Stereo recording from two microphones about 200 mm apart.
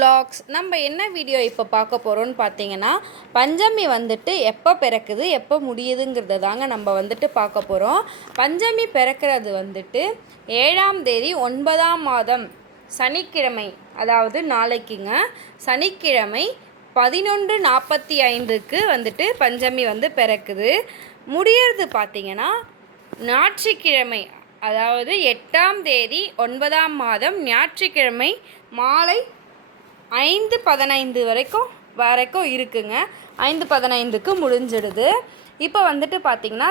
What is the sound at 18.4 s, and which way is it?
A woman's voice, 30° right (ahead or behind).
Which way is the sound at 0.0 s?
35° right (ahead or behind).